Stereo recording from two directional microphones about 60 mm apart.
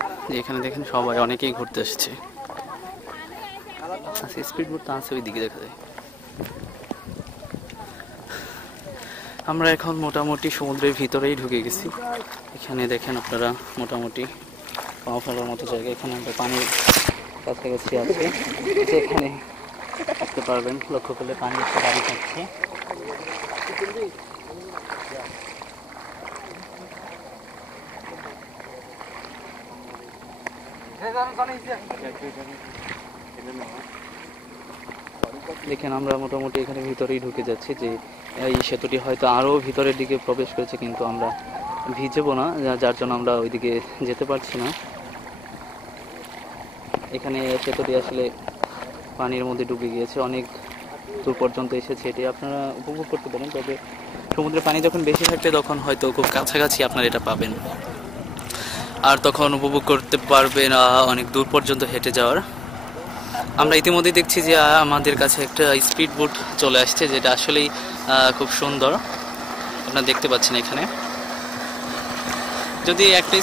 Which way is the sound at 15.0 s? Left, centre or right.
Left.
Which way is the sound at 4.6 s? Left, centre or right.
Left.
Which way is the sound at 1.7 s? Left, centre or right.
Left.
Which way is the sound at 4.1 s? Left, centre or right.
Left.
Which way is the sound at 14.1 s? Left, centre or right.
Left.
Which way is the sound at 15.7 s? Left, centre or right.
Left.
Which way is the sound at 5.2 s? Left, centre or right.
Left.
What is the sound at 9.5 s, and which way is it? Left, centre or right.
Speech, left.